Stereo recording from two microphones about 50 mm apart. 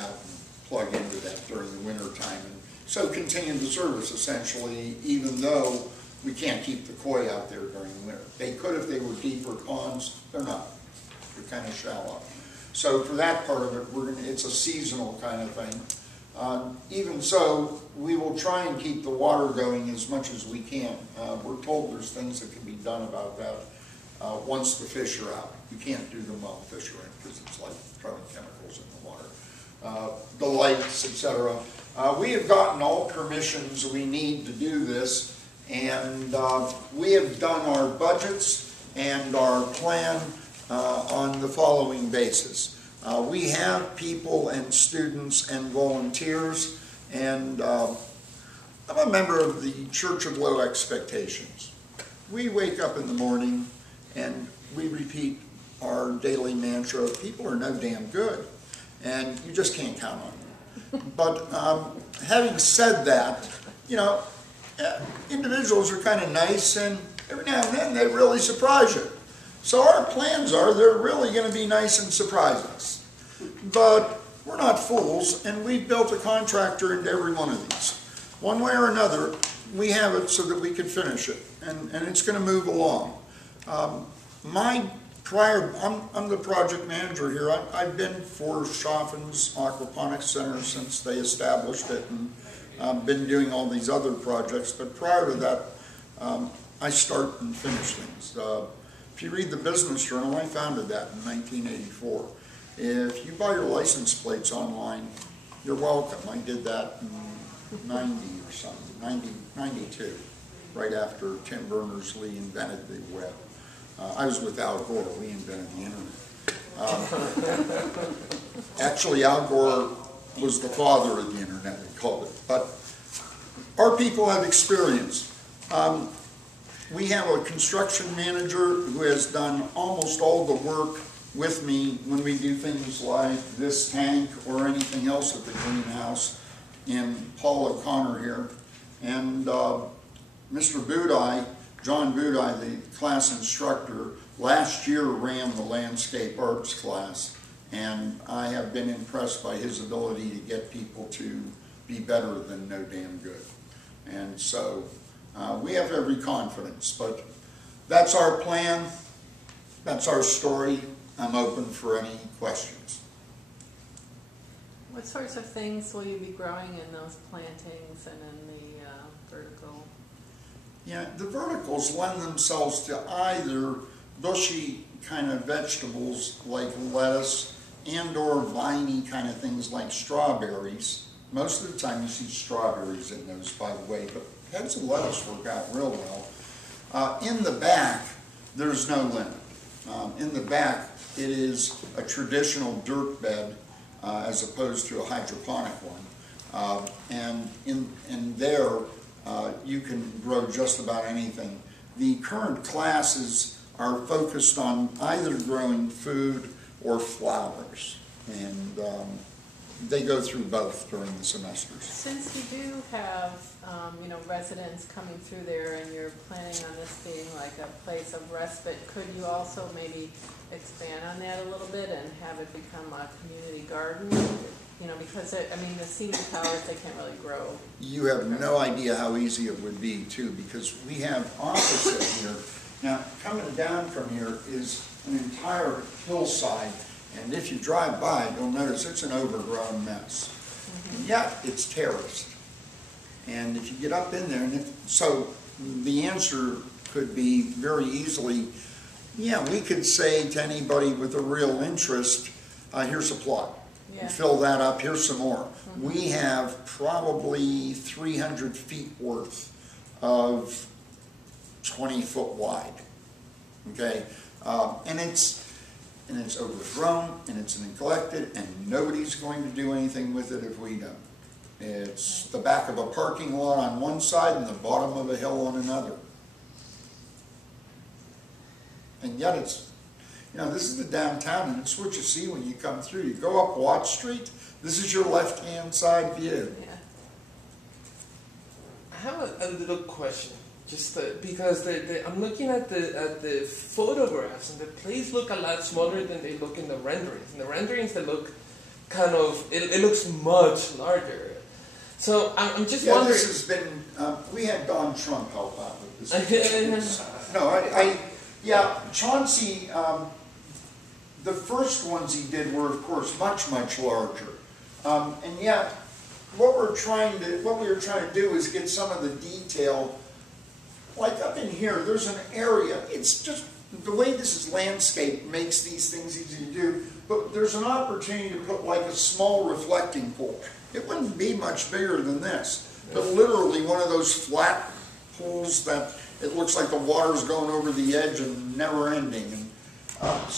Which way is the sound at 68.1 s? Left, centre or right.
Centre.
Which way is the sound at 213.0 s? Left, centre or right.
Left.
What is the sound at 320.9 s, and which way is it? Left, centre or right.
Speech, centre.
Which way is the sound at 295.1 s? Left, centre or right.
Left.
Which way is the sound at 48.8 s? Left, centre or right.
Centre.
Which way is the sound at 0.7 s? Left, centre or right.
Centre.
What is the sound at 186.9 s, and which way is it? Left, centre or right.
Speech, centre.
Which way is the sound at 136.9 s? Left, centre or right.
Centre.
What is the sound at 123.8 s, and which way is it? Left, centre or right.
Speech, centre.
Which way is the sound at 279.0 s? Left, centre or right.
Centre.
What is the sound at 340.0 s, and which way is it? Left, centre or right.
Speech, left.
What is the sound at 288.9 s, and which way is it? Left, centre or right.
A man's voice, left.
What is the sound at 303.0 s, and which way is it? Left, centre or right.
A man's voice, centre.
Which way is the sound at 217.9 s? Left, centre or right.
Left.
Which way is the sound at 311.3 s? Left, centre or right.
Centre.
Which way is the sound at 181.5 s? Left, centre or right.
Centre.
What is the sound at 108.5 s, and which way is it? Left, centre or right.
A man's voice, centre.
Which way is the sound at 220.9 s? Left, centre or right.
Left.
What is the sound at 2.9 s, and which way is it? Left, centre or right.
A man's voice, centre.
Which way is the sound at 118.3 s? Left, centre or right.
Centre.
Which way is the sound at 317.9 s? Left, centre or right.
Centre.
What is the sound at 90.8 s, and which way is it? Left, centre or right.
Speech, centre.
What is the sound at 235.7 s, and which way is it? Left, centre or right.
Speech, centre.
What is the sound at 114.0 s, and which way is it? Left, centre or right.
Speech, centre.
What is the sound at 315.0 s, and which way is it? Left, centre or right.
A man's voice, centre.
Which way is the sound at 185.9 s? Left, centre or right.
Left.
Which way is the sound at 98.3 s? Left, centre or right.
Centre.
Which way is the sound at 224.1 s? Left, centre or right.
Centre.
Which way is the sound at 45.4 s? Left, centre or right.
Centre.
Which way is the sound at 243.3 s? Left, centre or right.
Centre.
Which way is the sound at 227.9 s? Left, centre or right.
Centre.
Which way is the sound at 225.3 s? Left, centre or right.
Left.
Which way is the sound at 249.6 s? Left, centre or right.
Centre.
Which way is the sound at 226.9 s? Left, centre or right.
Left.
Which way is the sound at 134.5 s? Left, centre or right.
Centre.